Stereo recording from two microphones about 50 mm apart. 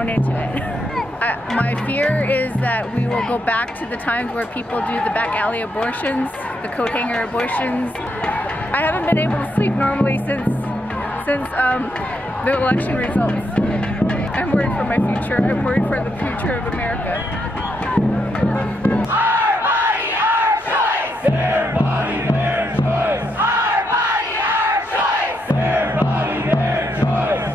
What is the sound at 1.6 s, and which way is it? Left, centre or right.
Speech, left.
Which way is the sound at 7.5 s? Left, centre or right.
Left.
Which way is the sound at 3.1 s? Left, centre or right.
Left.